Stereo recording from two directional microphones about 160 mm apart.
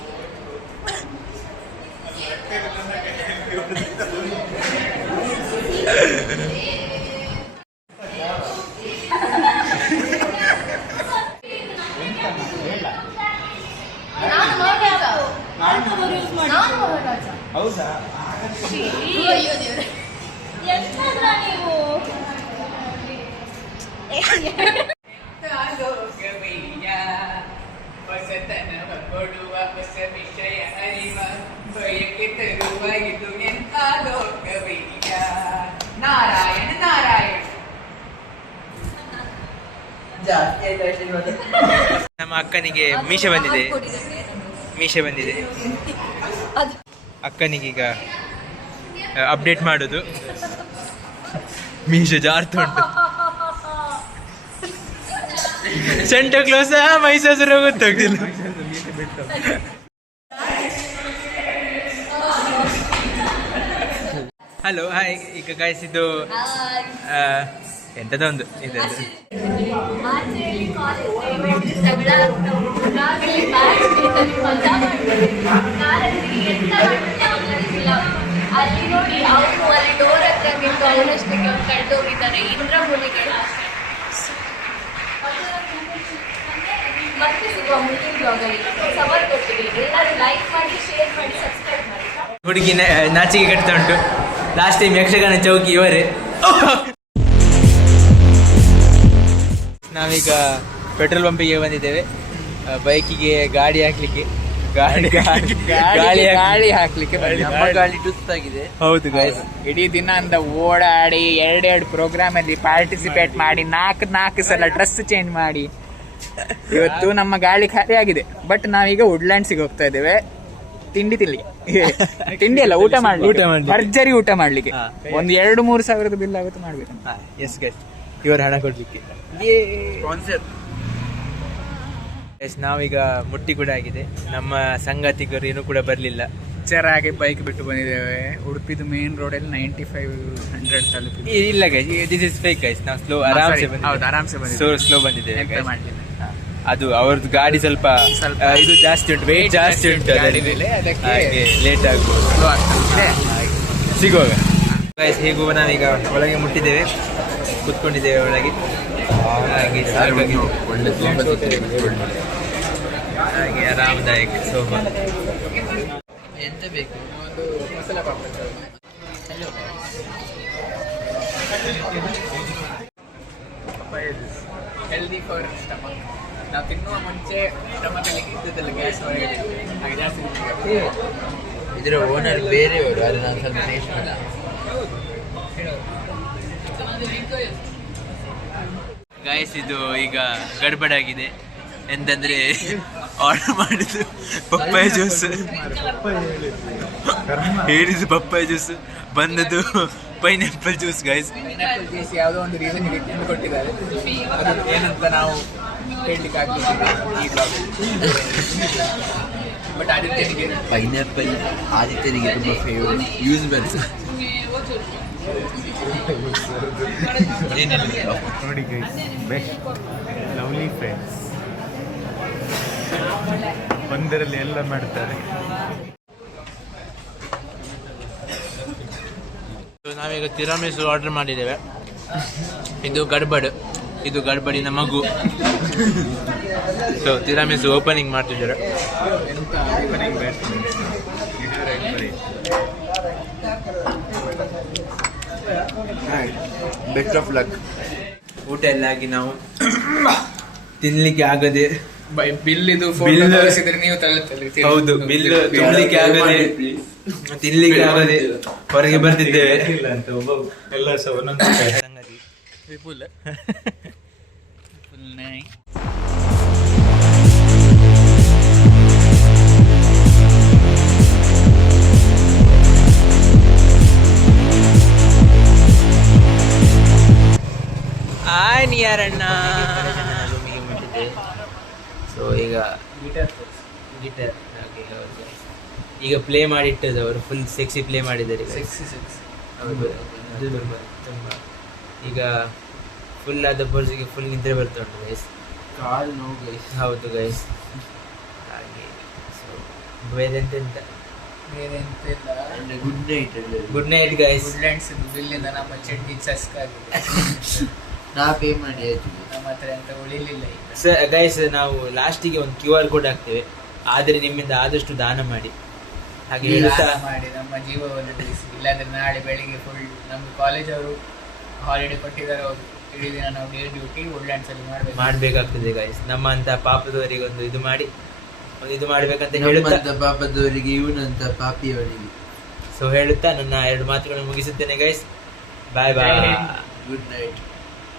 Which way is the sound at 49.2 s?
Centre (ahead or behind).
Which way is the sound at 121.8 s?
20° right (ahead or behind).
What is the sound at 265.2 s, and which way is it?
Speech, 5° left (ahead or behind).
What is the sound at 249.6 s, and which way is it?
A man's voice, 40° left (ahead or behind).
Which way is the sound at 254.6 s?
10° right (ahead or behind).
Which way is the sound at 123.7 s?
15° left (ahead or behind).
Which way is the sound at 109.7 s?
35° left (ahead or behind).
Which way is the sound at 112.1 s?
20° left (ahead or behind).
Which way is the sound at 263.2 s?
10° right (ahead or behind).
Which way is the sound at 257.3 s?
5° right (ahead or behind).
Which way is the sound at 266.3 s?
Centre (ahead or behind).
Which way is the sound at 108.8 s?
15° right (ahead or behind).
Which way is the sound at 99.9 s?
10° right (ahead or behind).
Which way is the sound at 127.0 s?
20° right (ahead or behind).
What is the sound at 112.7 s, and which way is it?
Speech, 15° left (ahead or behind).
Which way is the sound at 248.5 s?
15° right (ahead or behind).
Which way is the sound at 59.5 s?
Centre (ahead or behind).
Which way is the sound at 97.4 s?
Centre (ahead or behind).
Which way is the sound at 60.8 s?
Centre (ahead or behind).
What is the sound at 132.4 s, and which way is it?
Speech, 20° right (ahead or behind).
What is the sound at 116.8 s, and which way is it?
A man's voice, 15° left (ahead or behind).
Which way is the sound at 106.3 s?
30° left (ahead or behind).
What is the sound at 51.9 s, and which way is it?
A man's voice, centre (ahead or behind).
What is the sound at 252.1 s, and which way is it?
A man's voice, 35° left (ahead or behind).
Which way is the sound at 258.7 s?
10° right (ahead or behind).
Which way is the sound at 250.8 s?
15° right (ahead or behind).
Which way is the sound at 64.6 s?
Centre (ahead or behind).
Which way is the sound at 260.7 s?
25° right (ahead or behind).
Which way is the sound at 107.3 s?
Centre (ahead or behind).